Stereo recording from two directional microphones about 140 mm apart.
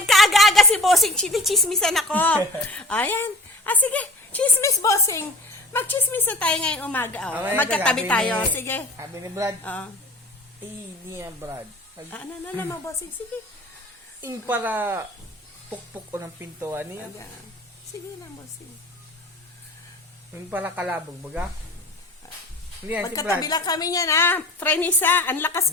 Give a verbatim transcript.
Kaaga-aga si Bossing, chinichismisan ako. Ayan. Ah, sige. Chismis, Bossing. Mag-chismis na tayo ngayong umaga. Oh. Okay, magkatabi tayo. Ni, sige. Sabi ni Brad. Oh. Hindi na, Brad. Pag... Ah, ano, ano naman, Bossing? Sige. Yung para pukpuk ko ng pintuan niya. Ayan. Sige lang, Bossing. Yung para kalabog, baga? Hindi yan, si Brad. Magkatabi lang kami niyan, ha? Frenisa, ang lakas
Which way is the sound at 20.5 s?
10° right (ahead or behind).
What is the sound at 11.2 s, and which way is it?
Speech, 20° right (ahead or behind).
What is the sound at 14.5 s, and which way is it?
Speech, 15° right (ahead or behind).